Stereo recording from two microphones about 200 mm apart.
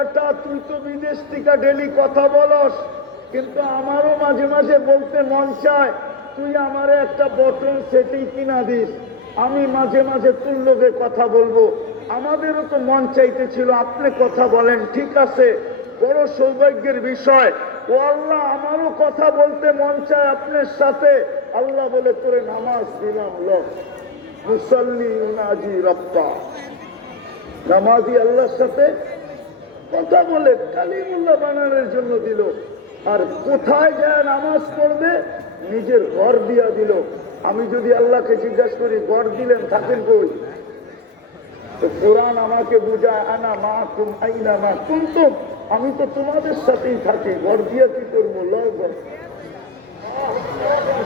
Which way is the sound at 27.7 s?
45° right (ahead or behind).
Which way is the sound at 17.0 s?
50° right (ahead or behind).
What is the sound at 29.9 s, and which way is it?
A man's voice, 50° right (ahead or behind).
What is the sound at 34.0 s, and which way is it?
A man's voice, 50° right (ahead or behind).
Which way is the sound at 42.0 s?
50° right (ahead or behind).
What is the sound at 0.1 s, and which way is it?
A man's voice, 45° right (ahead or behind).